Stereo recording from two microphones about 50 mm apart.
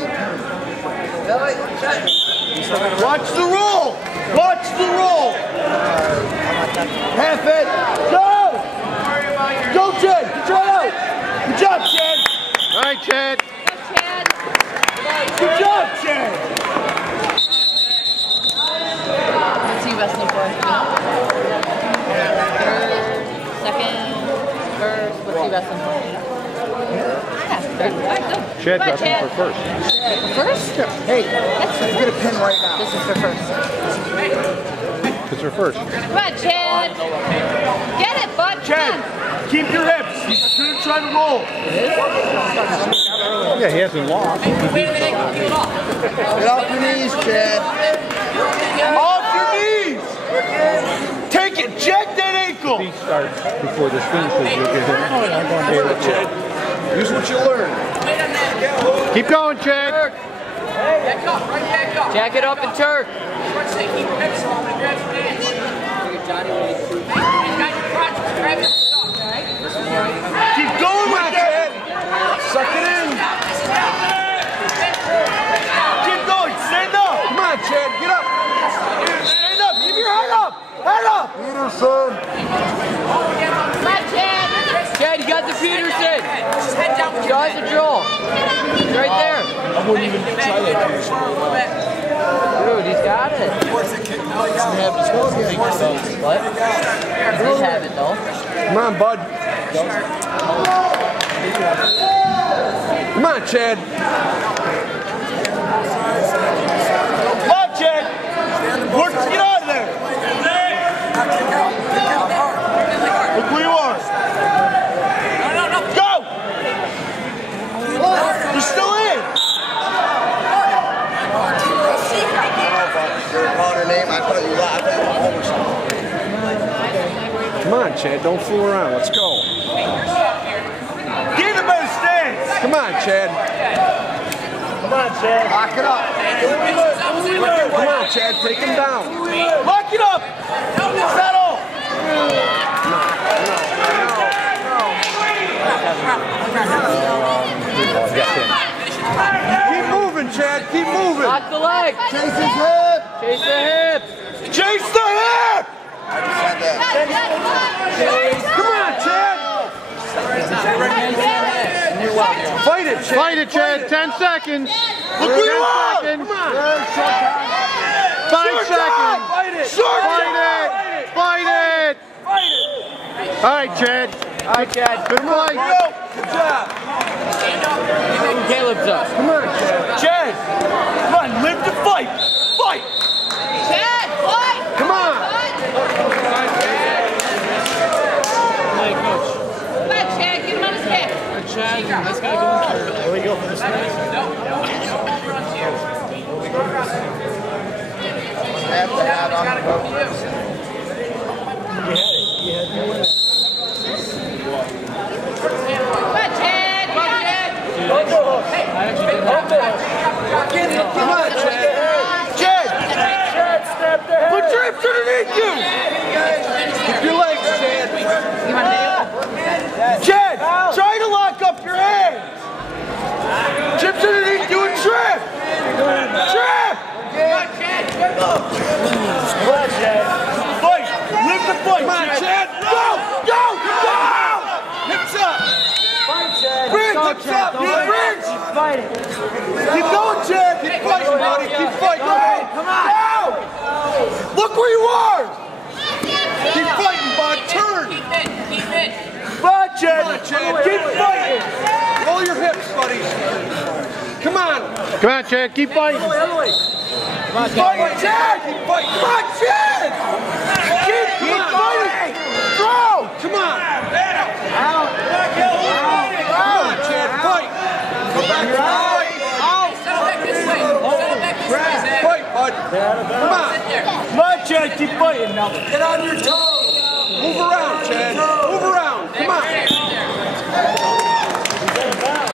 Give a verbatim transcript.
Watch the roll! Watch the roll! Half it! Go! Go, Chad! Control out! Good job, Chad! All right, Chad! Go, Chad! Good job, Chad! What's he wrestling for? You know? Third, second, first. What's he wrestling for? Chad wrestling for first. For first? Hey, that's for get a pin right now. This is for first. It's for first. Come on, Chad. Get it, bud. Chad, keep your hips. He's going to try to roll. Yeah, he hasn't lost. Get off your knees, Chad. Off your knees. Take it. Jack that ankle. If he starts before this finishes, you'll get him. Hey, Chad. Use what you learned. Keep going, Chad. Turk. Back up, right back up. Jack it up and Turk. Keep going with that. Suck it in. Keep going. Stand up. Come on, Chad. Get up. Stand up. Keep your head up. Head up. Peterson. Come on, Chad. Chad, you got the Peterson. Jaws a draw. He's right there. I wouldn't even try that. Dude, he's got it. What? He does have it, though. Come on, bud. Come on, Chad. Come on, Chad. Work to get out of there. Look where you are. You're still in! You're calling her name, I thought you lied. I thought you were home or something. Come on, Chad, don't fool around. Let's go. Get in the better stance! Come on, Chad. Come on, Chad. Lock it up. Come on, Chad, take him down. Lock it up! Settle! No, no, no. Keep moving, Chad. Keep moving. Lock the leg. Chase his hip. Chase the hip. Chase the hip. Come on, Chad. Fight it, Chad. Fight it, Chad. Ten seconds. Look where you are. Come on. Five seconds. Fight it. Fight it. Fight it. Fight it. All right, Chad. All right, Chad. Good fight. Good job. Caleb's up. Come on, Chad. Chad, come on, live to fight. Fight. Chad, fight. Come on. Come on, Chad, get him on his head. Chad, let's go. There we go for the snake. No, no, no overruns here. Have to have on the boat. You had it. You had it. Come on, Chad. Come on, Chad. Hey, I actually didn't have that. Come on, Chad. Chad. Chad, snap the head. Put your hips underneath you. Keep your legs, Chad. Chad, try to lock up your hands. Chips underneath you and trip. Trip. Come on, Chad. Come on, Chad. Fight. Live the fight. Come on, Chad. Go. Go. Go. Hips up. Fight, Chad. Bridge, hips up. Bridge. Keep fighting. Keep going, Chad. Keep fighting, buddy. Keep fighting. Go. Come on. Go. Look where you are. Keep fighting, bud. Turn. Keep in. Keep in. Bud, Chad. Keep fighting. Roll your hips, buddy. Come on. Come on, Chad. Keep fighting. Come on, Chad. Chad. Keep fighting. Come on, Chad. Keep, keep fighting. Throw. Come on. Out. Come on, Chad. Fight. Go back. Out. Out. Settle back this way. Settle back this way, Zach. Fight, bud. Come on. Come on, Chad. Keep fighting now. Get on your toes. Move around, Chad. Move around. Come on.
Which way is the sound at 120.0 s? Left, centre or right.
Centre.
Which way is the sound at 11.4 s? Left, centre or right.
Centre.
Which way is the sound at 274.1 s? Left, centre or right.
Centre.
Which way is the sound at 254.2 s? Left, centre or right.
Centre.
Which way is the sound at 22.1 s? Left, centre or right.
Centre.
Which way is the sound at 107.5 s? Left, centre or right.
Left.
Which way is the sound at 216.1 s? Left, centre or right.
Centre.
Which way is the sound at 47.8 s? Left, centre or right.
Centre.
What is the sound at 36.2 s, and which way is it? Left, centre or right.
Speech, left.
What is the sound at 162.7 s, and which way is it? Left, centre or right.
A man's voice, centre.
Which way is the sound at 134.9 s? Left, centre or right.
Centre.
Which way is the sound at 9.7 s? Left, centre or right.
Centre.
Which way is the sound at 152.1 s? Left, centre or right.
Centre.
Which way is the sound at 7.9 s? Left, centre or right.
Centre.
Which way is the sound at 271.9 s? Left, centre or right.
Centre.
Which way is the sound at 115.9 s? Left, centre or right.
Centre.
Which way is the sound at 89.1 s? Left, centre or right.
Left.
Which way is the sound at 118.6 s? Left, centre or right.
Centre.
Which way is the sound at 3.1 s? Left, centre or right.
Centre.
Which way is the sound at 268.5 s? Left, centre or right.
Centre.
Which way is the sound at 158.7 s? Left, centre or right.
Centre.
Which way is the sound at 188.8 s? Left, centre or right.
Centre.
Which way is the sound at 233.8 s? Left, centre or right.
Centre.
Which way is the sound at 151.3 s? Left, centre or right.
Left.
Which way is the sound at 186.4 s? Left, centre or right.
Centre.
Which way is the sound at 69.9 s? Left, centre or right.
Centre.